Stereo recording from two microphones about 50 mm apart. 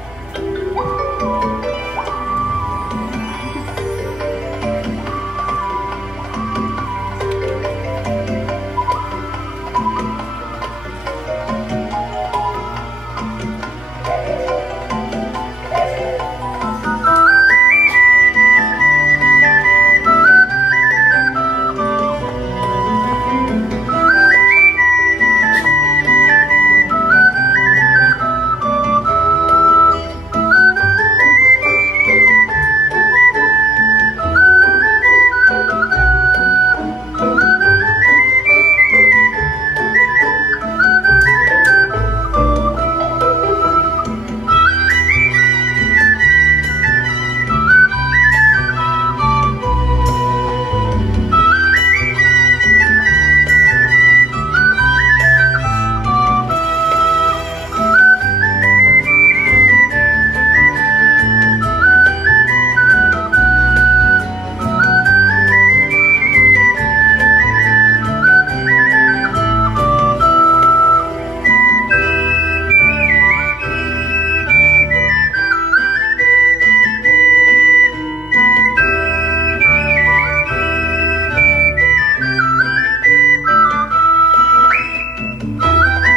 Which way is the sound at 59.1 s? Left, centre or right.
Centre.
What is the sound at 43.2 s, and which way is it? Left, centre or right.
Music, centre.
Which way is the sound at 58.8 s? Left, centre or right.
Centre.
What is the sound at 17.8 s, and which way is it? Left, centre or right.
Music, centre.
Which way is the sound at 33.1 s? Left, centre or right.
Centre.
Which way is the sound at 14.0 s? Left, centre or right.
Centre.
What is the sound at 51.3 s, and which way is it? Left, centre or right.
Music, centre.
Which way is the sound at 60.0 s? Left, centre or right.
Centre.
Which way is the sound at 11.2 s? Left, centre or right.
Centre.